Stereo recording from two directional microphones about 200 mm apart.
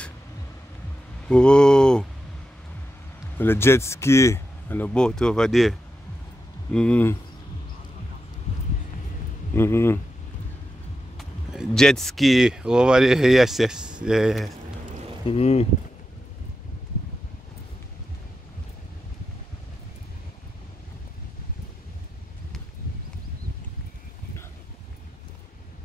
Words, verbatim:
Whoa. And the jet ski and the boat over there. Mm-hmm. Mm-hmm. Jet ski over there. Yes, yes, yes. Mm-hmm.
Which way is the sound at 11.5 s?
5° left (ahead or behind).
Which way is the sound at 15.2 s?
30° left (ahead or behind).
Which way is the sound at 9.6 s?
10° left (ahead or behind).